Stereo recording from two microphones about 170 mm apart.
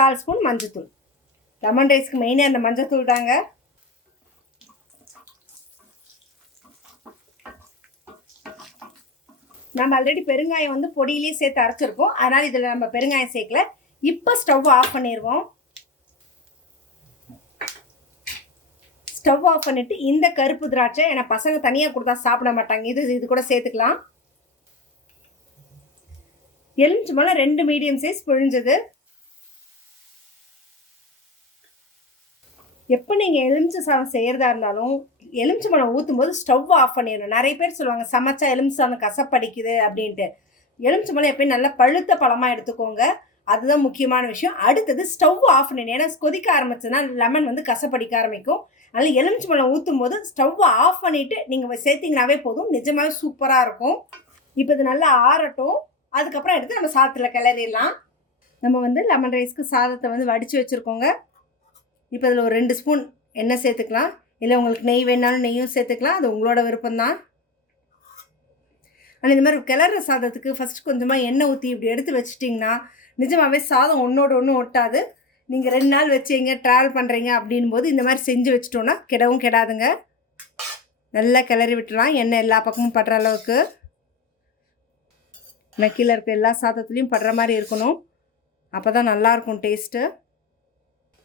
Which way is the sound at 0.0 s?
40° left (ahead or behind).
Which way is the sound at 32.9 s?
35° left (ahead or behind).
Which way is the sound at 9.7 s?
45° left (ahead or behind).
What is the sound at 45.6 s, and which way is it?
A woman's voice, 45° left (ahead or behind).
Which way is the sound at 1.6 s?
55° left (ahead or behind).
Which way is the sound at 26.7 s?
35° left (ahead or behind).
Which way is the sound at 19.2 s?
50° left (ahead or behind).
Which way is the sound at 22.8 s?
45° left (ahead or behind).